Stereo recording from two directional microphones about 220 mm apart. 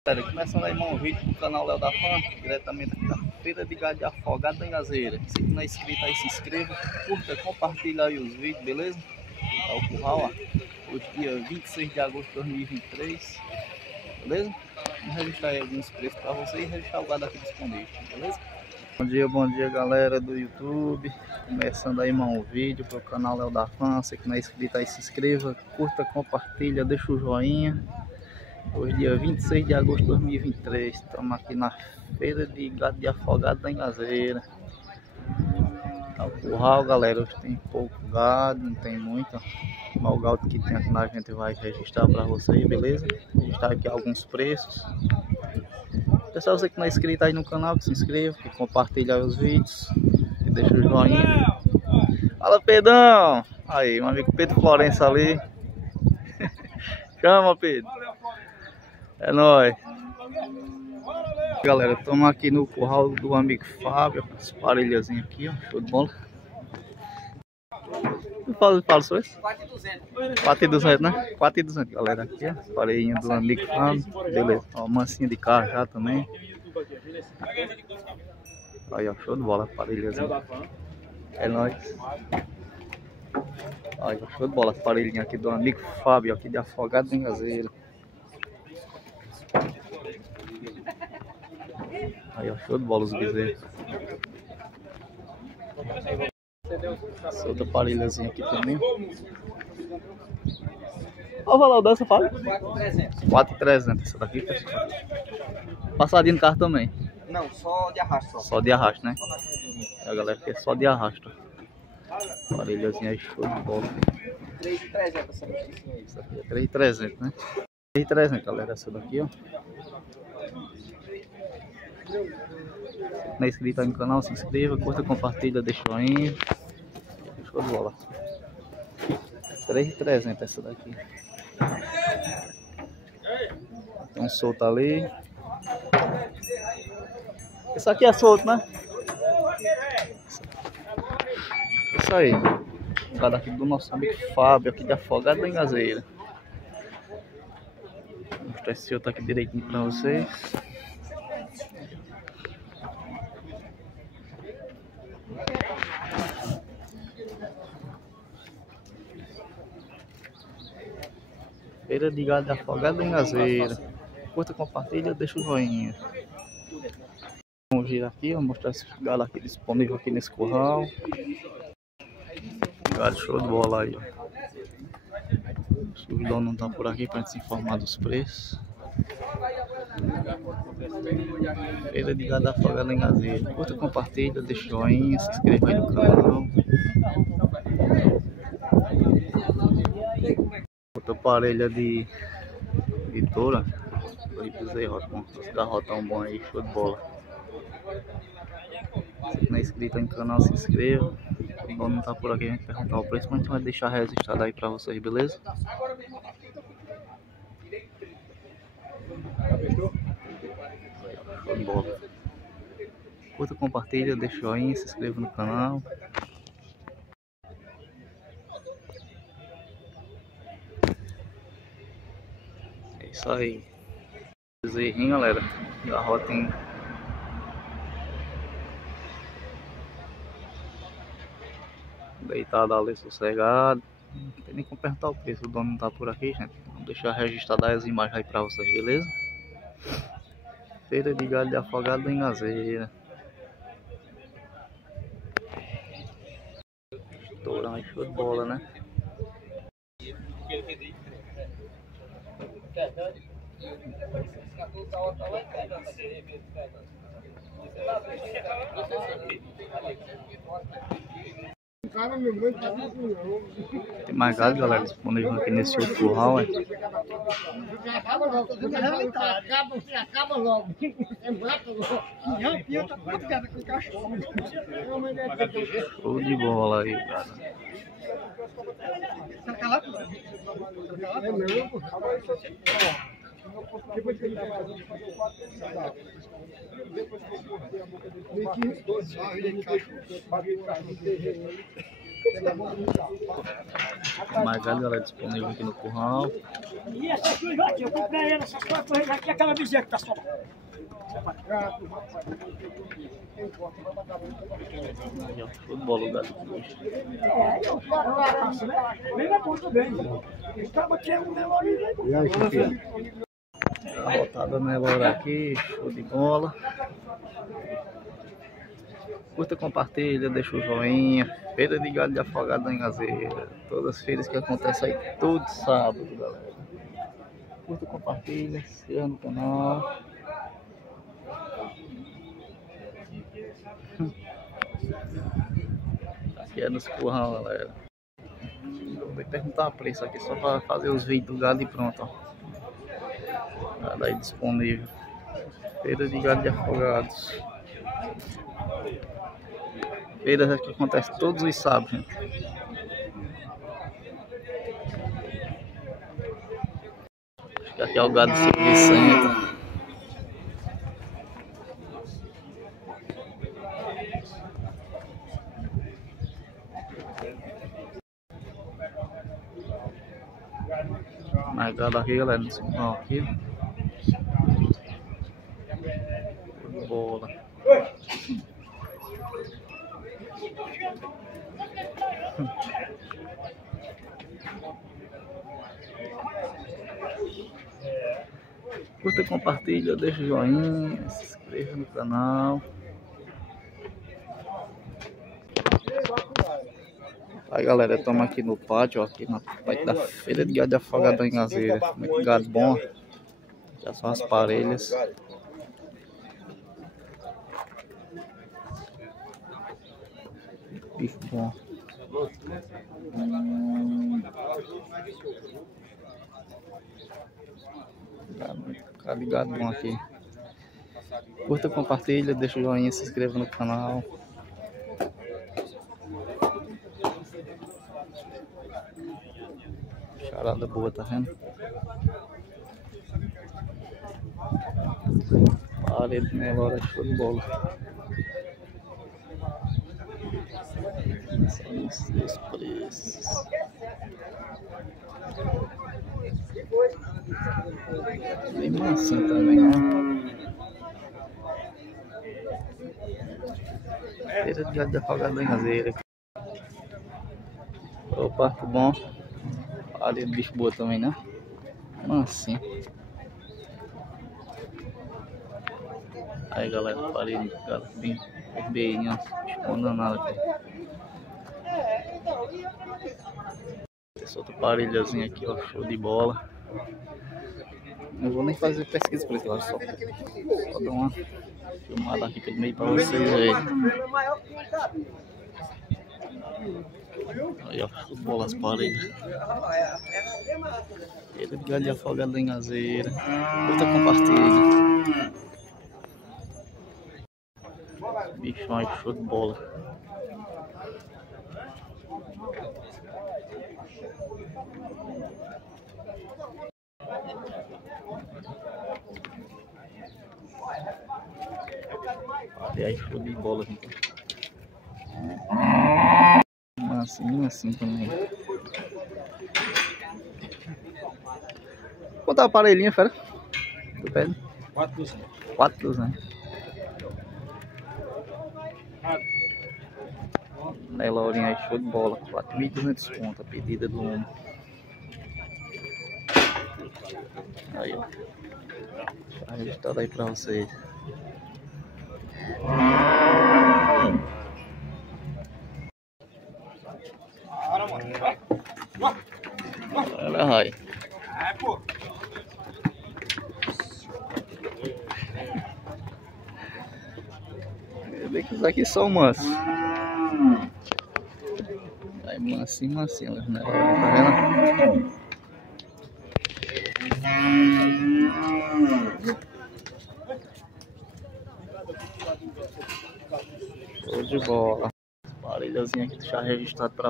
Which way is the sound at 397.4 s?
Centre (ahead or behind).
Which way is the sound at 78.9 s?
5° right (ahead or behind).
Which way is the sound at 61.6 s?
5° right (ahead or behind).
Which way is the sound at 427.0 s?
5° left (ahead or behind).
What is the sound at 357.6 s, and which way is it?
Speech, 10° right (ahead or behind).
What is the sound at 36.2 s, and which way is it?
Speech, 10° right (ahead or behind).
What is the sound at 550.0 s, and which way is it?
Dog, 10° right (ahead or behind).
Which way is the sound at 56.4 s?
10° right (ahead or behind).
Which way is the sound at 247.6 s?
10° right (ahead or behind).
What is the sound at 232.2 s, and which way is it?
Speech, 5° right (ahead or behind).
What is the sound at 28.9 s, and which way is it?
Speech, 5° right (ahead or behind).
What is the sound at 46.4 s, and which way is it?
Speech, 15° right (ahead or behind).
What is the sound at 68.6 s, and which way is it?
Speech, 5° right (ahead or behind).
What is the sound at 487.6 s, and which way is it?
Speech, centre (ahead or behind).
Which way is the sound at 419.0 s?
Centre (ahead or behind).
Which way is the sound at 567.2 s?
45° right (ahead or behind).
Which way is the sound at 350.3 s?
10° right (ahead or behind).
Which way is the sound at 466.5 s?
Centre (ahead or behind).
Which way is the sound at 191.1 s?
10° right (ahead or behind).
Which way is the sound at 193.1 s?
15° right (ahead or behind).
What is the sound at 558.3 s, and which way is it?
Speech, 15° right (ahead or behind).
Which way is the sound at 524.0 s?
20° right (ahead or behind).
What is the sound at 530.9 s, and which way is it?
Speech, 10° right (ahead or behind).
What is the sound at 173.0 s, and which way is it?
Speech, 10° right (ahead or behind).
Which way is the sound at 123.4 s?
10° right (ahead or behind).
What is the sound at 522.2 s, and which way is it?
Speech, 15° right (ahead or behind).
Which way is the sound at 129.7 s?
10° right (ahead or behind).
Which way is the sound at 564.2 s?
50° right (ahead or behind).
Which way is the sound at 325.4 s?
Centre (ahead or behind).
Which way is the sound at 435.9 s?
Centre (ahead or behind).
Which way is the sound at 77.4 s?
55° right (ahead or behind).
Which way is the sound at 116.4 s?
15° right (ahead or behind).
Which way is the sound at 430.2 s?
Centre (ahead or behind).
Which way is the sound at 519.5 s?
65° right (ahead or behind).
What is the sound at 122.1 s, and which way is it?
Speech, 40° right (ahead or behind).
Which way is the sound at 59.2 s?
10° right (ahead or behind).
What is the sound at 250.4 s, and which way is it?
Vehicle, 40° right (ahead or behind).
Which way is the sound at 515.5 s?
35° right (ahead or behind).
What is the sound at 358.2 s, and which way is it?
Speech, 20° left (ahead or behind).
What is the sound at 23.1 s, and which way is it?
Speech, 15° right (ahead or behind).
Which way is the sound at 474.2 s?
5° right (ahead or behind).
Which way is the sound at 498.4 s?
5° right (ahead or behind).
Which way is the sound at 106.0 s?
5° left (ahead or behind).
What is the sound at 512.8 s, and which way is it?
Speech, 10° right (ahead or behind).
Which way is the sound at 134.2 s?
15° right (ahead or behind).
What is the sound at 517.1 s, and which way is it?
Speech, 15° right (ahead or behind).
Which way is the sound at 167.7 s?
20° right (ahead or behind).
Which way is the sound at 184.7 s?
Centre (ahead or behind).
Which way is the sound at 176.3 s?
Centre (ahead or behind).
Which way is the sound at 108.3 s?
5° right (ahead or behind).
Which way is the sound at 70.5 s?
10° right (ahead or behind).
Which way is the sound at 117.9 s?
15° right (ahead or behind).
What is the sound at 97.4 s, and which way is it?
Speech, 15° right (ahead or behind).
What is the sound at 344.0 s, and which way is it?
Speech, 15° right (ahead or behind).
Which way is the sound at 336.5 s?
5° right (ahead or behind).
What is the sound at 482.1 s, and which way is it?
Speech, 5° right (ahead or behind).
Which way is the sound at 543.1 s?
15° left (ahead or behind).